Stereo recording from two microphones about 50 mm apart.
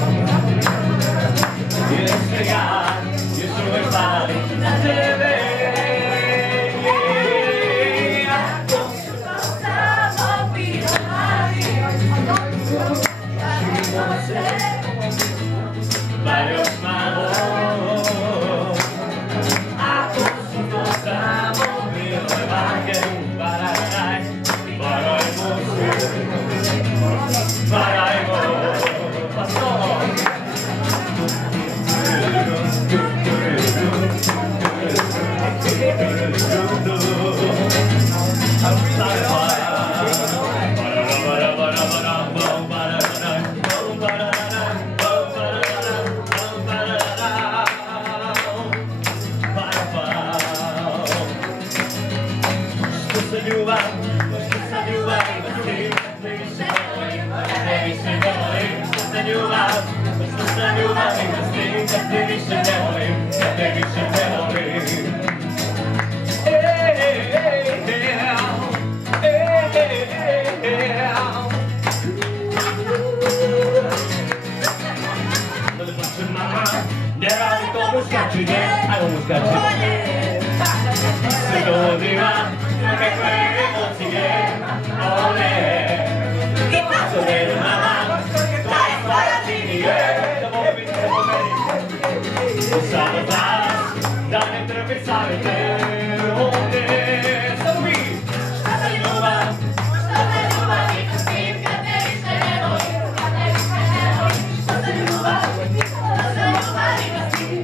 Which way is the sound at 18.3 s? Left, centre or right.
Centre.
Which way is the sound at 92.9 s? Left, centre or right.
Centre.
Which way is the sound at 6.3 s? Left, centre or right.
Centre.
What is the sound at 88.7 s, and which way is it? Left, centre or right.
Music, centre.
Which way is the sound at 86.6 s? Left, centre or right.
Centre.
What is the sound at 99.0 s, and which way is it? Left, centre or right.
Music, centre.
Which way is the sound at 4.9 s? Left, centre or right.
Centre.